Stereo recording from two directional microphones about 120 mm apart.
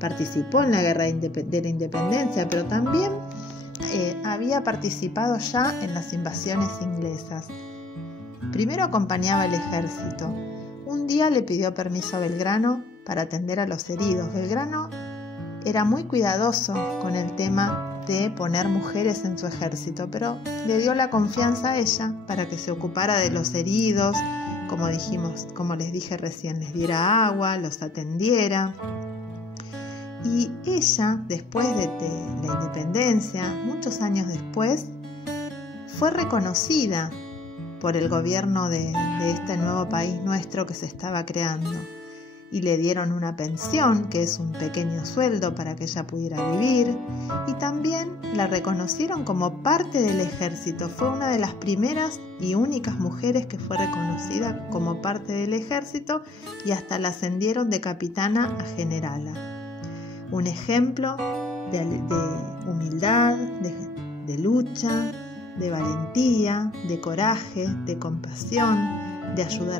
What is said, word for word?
participó en la Guerra de la Independencia, pero también eh, había participado ya en las invasiones inglesas. Primero acompañaba el ejército. Un día le pidió permiso a Belgrano para atender a los heridos. Belgrano era muy cuidadoso con el tema de poner mujeres en su ejército, pero le dio la confianza a ella para que se ocupara de los heridos, como dijimos, como les dije recién, les diera agua, los atendiera. Y ella, después de, de la independencia, muchos años después, fue reconocida por el gobierno de, de este nuevo país nuestro que se estaba creando. Y le dieron una pensión, que es un pequeño sueldo para que ella pudiera vivir. Y también la reconocieron como parte del ejército. Fue una de las primeras y únicas mujeres que fue reconocida como parte del ejército y hasta la ascendieron de capitana a generala. Un ejemplo de, de humildad, de, de lucha, de valentía, de coraje, de compasión, de ayudar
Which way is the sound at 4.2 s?
35° left (ahead or behind).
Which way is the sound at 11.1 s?
40° left (ahead or behind).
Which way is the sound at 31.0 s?
40° left (ahead or behind).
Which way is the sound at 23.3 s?
40° left (ahead or behind).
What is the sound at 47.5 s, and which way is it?
Speech, 40° left (ahead or behind).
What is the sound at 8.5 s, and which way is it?
Speech, 40° left (ahead or behind).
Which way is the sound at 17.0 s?
45° left (ahead or behind).